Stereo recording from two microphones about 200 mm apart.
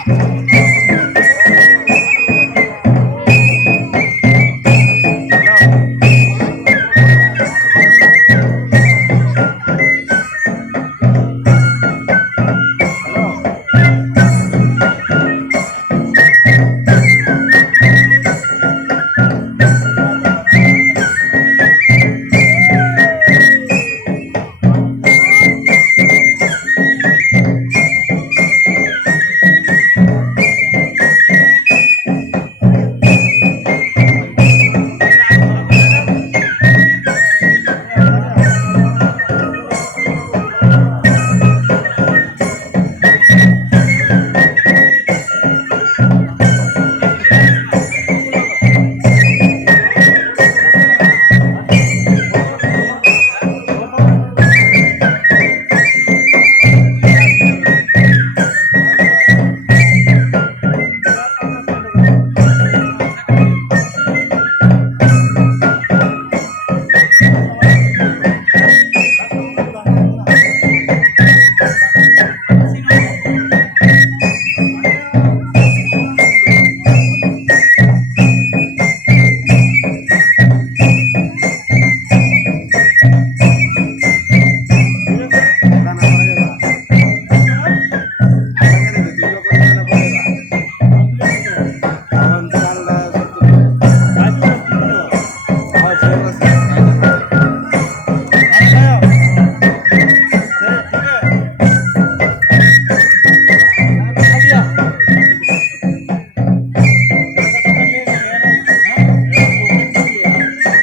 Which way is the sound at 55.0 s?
45° left (ahead or behind).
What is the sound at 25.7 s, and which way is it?
Music, 45° left (ahead or behind).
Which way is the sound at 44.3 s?
40° left (ahead or behind).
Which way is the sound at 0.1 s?
40° left (ahead or behind).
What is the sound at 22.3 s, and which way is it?
Music, 45° left (ahead or behind).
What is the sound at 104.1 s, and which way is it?
Music, 40° left (ahead or behind).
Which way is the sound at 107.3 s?
40° left (ahead or behind).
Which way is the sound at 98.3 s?
50° left (ahead or behind).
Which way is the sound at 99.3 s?
40° left (ahead or behind).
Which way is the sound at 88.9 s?
40° left (ahead or behind).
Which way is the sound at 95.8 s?
40° left (ahead or behind).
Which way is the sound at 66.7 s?
45° left (ahead or behind).